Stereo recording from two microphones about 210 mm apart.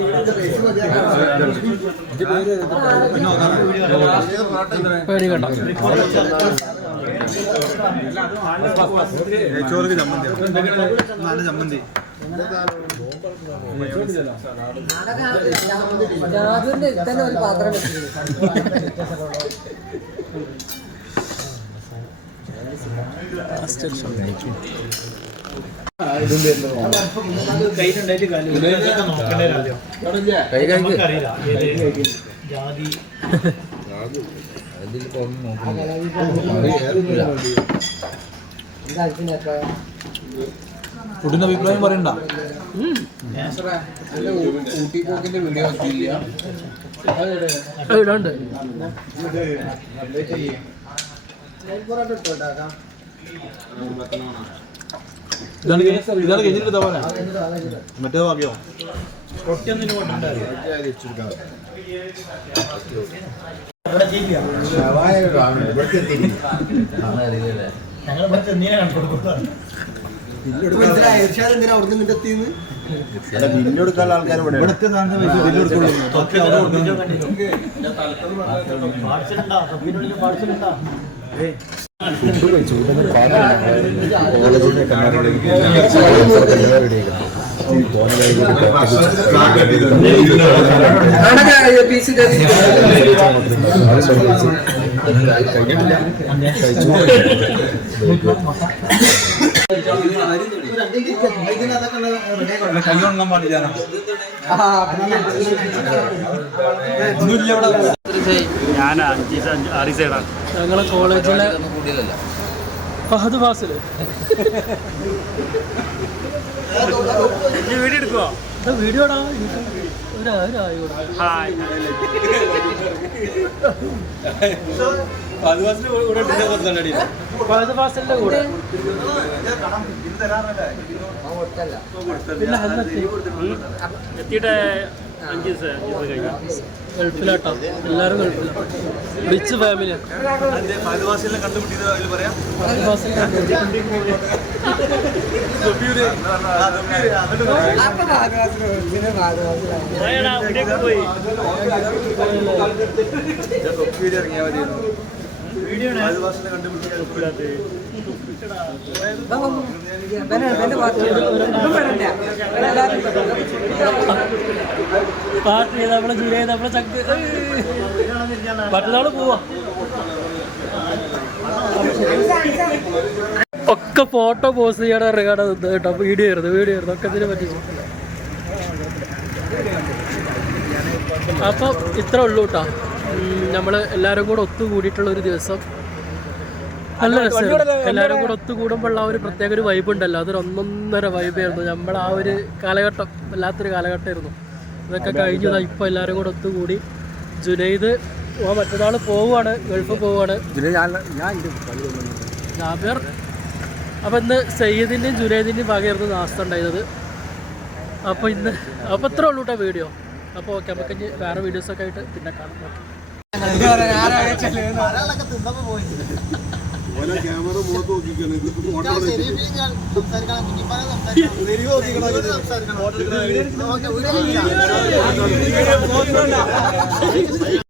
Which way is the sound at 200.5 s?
15° right (ahead or behind).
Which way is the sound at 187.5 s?
20° right (ahead or behind).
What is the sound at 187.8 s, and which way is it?
Speech, centre (ahead or behind).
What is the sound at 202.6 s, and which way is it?
Speech, 5° left (ahead or behind).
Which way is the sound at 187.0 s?
Centre (ahead or behind).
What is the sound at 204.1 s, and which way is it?
Speech, centre (ahead or behind).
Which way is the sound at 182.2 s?
Centre (ahead or behind).